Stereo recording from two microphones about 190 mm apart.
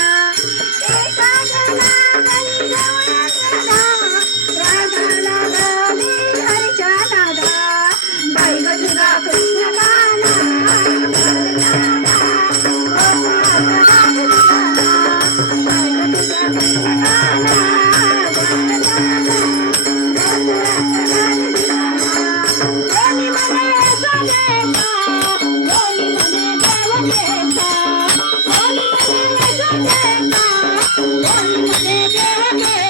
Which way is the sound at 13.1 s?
45° left (ahead or behind).